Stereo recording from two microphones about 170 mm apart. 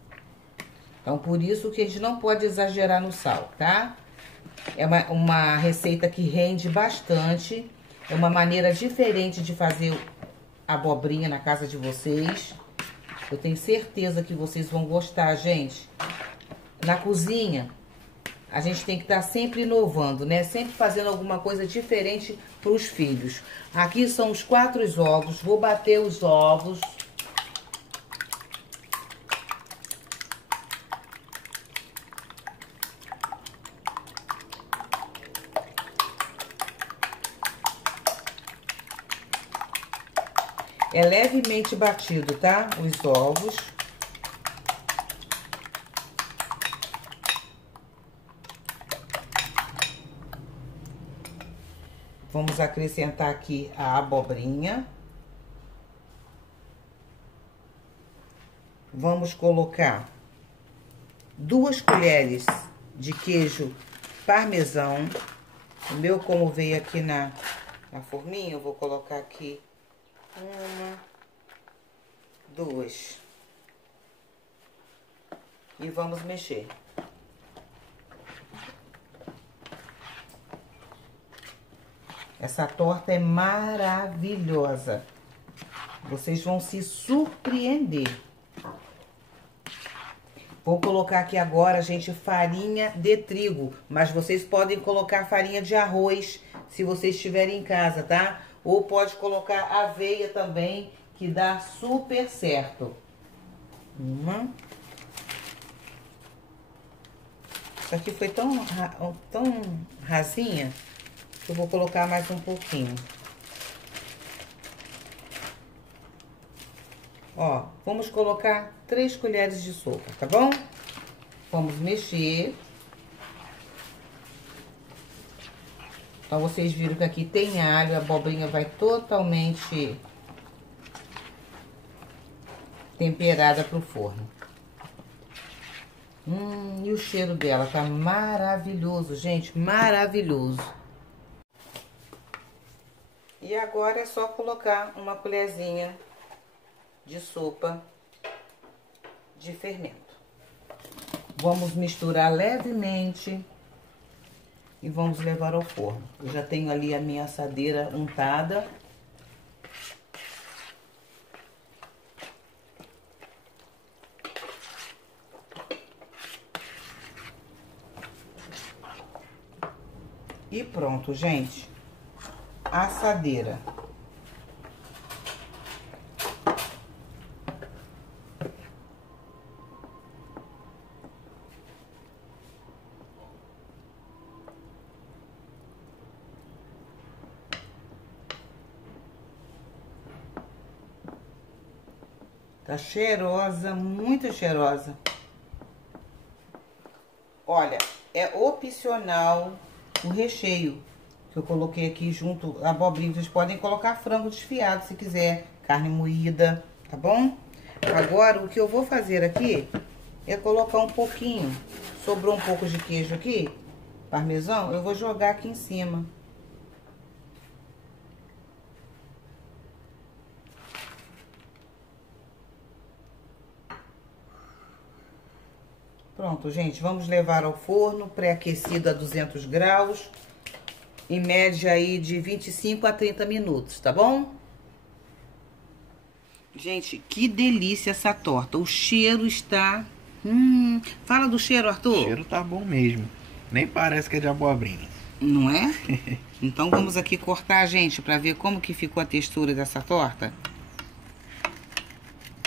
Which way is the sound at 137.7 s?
30° left (ahead or behind).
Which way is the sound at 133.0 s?
30° left (ahead or behind).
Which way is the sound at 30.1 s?
10° left (ahead or behind).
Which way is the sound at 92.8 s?
60° left (ahead or behind).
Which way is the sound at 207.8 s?
65° left (ahead or behind).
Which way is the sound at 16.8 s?
35° left (ahead or behind).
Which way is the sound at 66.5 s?
45° left (ahead or behind).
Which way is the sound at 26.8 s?
15° left (ahead or behind).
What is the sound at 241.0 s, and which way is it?
Speech, 50° left (ahead or behind).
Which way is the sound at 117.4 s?
45° left (ahead or behind).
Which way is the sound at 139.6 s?
65° left (ahead or behind).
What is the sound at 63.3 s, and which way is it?
Speech, 55° left (ahead or behind).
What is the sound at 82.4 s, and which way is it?
Speech, 25° left (ahead or behind).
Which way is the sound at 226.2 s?
35° left (ahead or behind).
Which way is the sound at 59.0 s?
45° left (ahead or behind).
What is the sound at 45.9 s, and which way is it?
Dishes, 15° left (ahead or behind).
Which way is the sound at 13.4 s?
30° left (ahead or behind).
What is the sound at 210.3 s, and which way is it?
Speech, 40° left (ahead or behind).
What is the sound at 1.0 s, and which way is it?
Speech, 35° left (ahead or behind).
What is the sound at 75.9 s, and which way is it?
Speech, 30° left (ahead or behind).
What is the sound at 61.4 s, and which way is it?
Speech, 55° left (ahead or behind).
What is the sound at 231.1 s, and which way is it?
A woman's voice, 60° left (ahead or behind).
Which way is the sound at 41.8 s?
30° left (ahead or behind).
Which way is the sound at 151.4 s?
20° left (ahead or behind).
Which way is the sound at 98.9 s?
40° left (ahead or behind).